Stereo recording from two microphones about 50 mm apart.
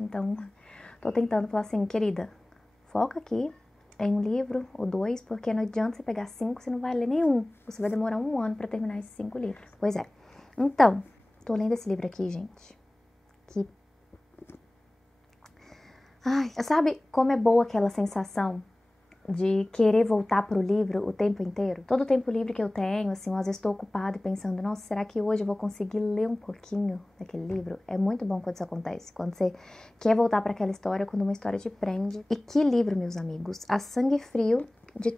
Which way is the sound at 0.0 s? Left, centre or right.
Centre.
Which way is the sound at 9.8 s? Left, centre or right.
Centre.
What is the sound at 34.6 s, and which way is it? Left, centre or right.
Speech, left.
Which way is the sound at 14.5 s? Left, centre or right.
Left.